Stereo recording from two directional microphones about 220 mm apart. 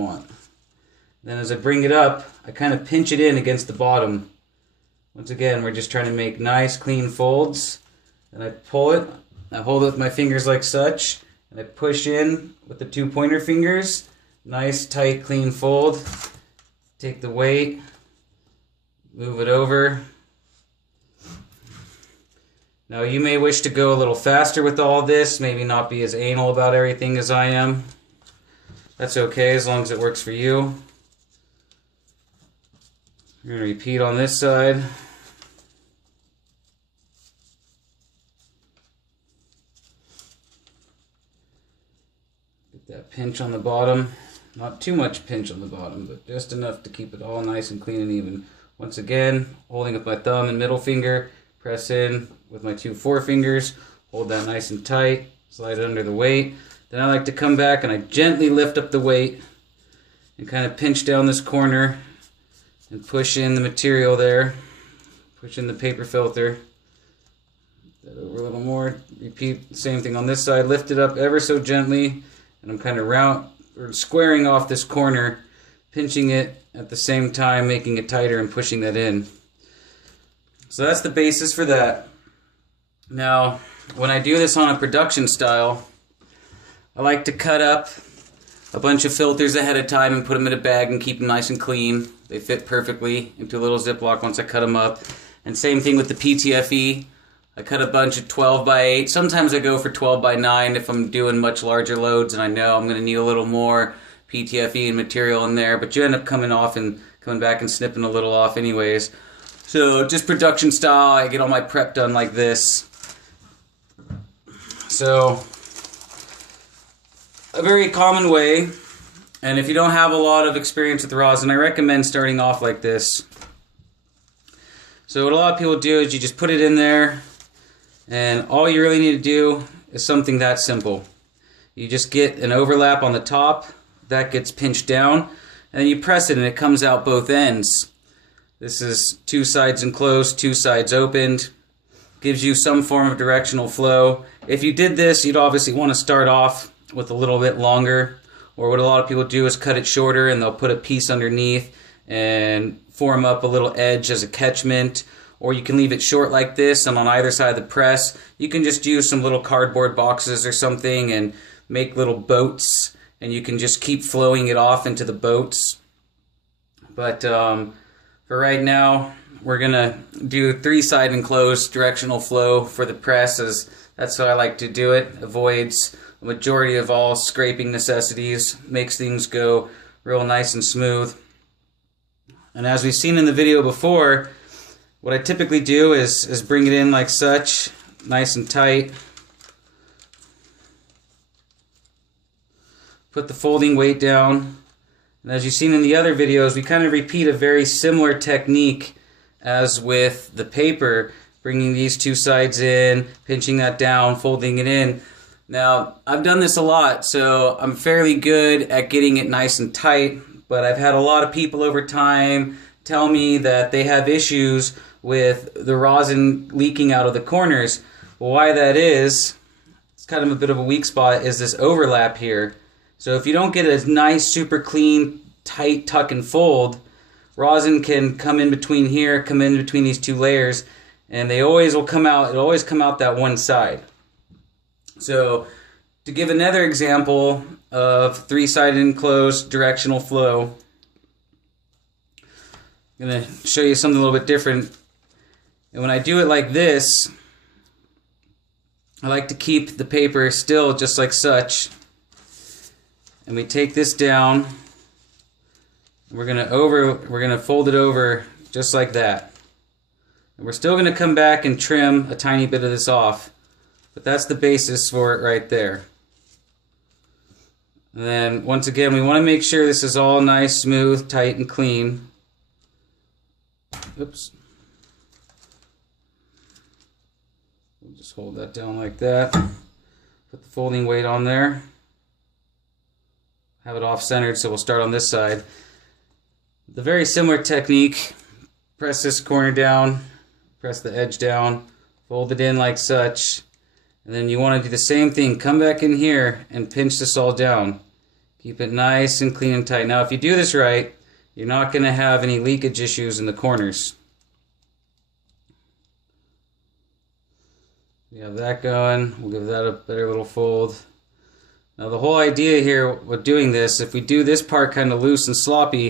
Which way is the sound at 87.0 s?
40° right (ahead or behind).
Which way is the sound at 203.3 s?
50° right (ahead or behind).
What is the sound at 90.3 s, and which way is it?
Speech, 50° right (ahead or behind).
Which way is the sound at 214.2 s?
50° right (ahead or behind).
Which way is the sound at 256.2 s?
45° right (ahead or behind).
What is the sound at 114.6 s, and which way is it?
Typing, 25° right (ahead or behind).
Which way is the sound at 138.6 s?
50° right (ahead or behind).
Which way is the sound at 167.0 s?
50° right (ahead or behind).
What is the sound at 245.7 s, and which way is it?
Speech, 50° right (ahead or behind).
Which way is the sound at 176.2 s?
50° right (ahead or behind).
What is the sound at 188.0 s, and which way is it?
Speech, 50° right (ahead or behind).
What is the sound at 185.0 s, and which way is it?
Speech, 50° right (ahead or behind).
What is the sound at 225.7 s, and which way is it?
Speech, 45° right (ahead or behind).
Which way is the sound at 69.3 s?
45° right (ahead or behind).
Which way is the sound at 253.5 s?
45° right (ahead or behind).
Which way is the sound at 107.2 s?
50° right (ahead or behind).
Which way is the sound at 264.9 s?
50° right (ahead or behind).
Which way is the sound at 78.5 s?
50° right (ahead or behind).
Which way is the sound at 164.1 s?
50° right (ahead or behind).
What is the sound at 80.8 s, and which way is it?
Speech, 50° right (ahead or behind).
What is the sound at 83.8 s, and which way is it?
Speech, 40° right (ahead or behind).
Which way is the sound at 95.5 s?
30° right (ahead or behind).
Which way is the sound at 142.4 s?
50° right (ahead or behind).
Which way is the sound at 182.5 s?
50° right (ahead or behind).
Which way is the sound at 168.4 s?
50° right (ahead or behind).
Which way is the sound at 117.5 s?
25° right (ahead or behind).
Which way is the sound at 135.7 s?
50° right (ahead or behind).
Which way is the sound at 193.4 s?
50° right (ahead or behind).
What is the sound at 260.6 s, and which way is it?
Speech, 45° right (ahead or behind).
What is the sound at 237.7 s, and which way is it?
Speech, 50° right (ahead or behind).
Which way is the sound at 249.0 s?
50° right (ahead or behind).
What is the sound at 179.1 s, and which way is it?
Speech, 50° right (ahead or behind).